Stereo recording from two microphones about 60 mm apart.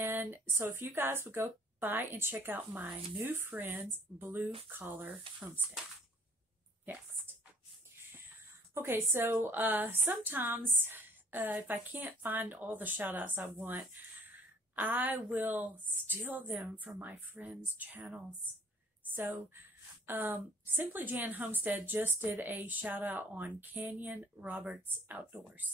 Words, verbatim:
And so if you guys would go by and check out my new friend's Blue Collar Homestead. Next. Okay, so uh, sometimes uh, if I can't find all the shout outs I want, I will steal them from my friends' channels. So um, Simply Jan Homestead just did a shout out on Canyon Roberts Outdoors.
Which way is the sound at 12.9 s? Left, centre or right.
Right.